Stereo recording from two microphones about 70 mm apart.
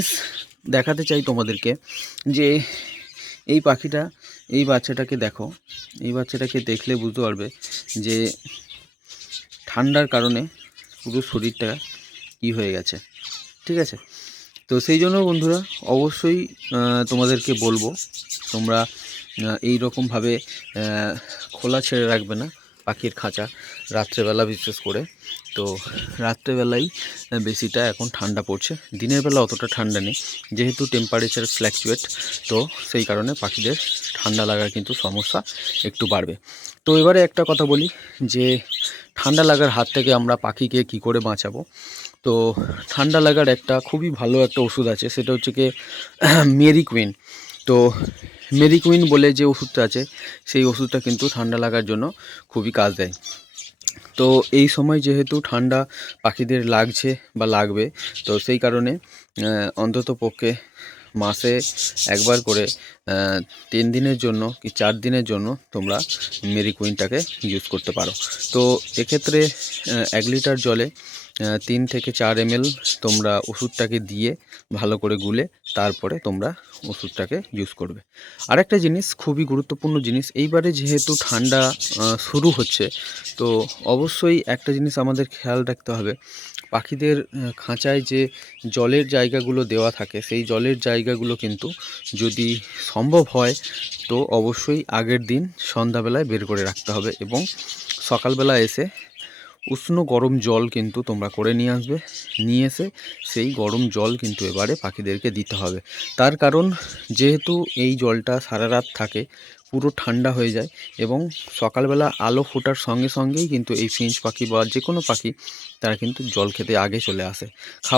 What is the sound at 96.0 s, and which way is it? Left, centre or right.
Speech, centre.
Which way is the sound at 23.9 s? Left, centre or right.
Centre.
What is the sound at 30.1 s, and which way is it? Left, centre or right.
Speech, right.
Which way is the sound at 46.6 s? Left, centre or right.
Right.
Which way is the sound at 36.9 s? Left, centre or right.
Right.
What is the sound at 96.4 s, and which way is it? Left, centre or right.
Speech, centre.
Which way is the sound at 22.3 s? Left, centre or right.
Right.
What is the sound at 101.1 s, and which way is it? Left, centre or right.
Speech, centre.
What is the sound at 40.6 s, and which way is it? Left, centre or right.
Speech, right.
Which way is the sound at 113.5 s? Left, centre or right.
Centre.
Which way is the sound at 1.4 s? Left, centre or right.
Right.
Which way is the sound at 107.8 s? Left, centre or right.
Right.